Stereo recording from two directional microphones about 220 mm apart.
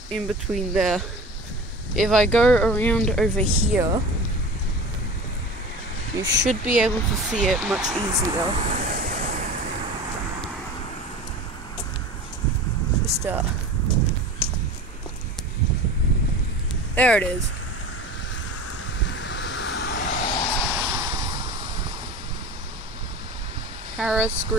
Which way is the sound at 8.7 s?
35° right (ahead or behind).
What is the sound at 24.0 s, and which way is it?
Speech, 5° right (ahead or behind).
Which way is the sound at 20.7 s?
15° right (ahead or behind).